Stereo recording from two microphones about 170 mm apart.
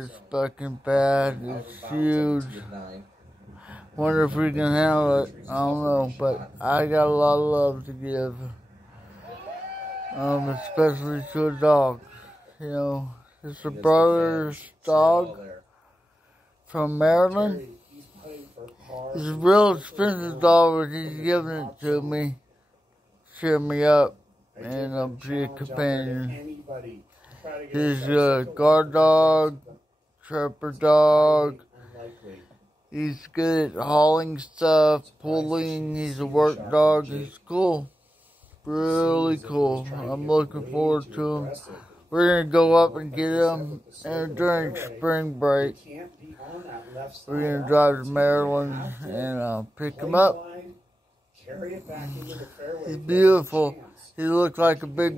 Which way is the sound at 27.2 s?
10° right (ahead or behind).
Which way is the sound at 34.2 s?
5° right (ahead or behind).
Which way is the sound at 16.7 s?
10° right (ahead or behind).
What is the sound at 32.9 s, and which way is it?
Speech, 5° right (ahead or behind).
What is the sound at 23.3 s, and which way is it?
Speech, 10° right (ahead or behind).